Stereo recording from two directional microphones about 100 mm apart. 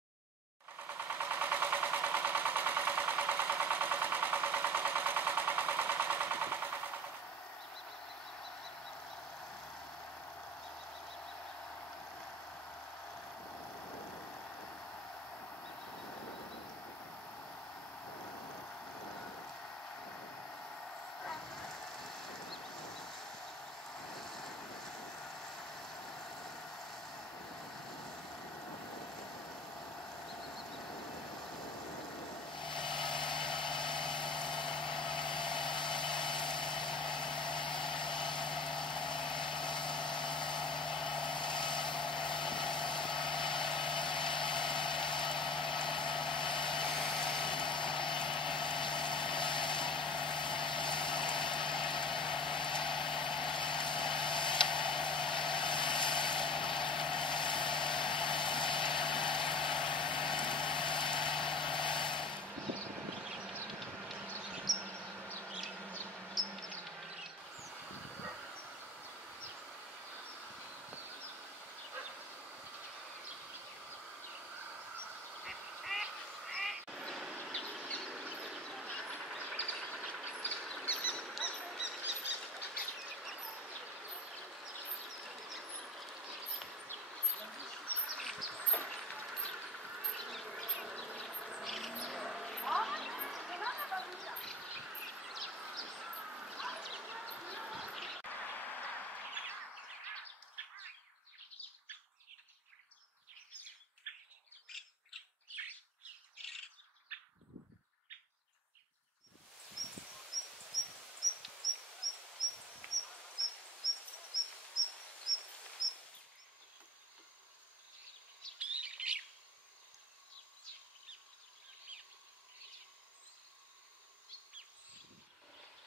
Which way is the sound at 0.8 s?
20° right (ahead or behind).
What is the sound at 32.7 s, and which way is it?
Vehicle, 50° left (ahead or behind).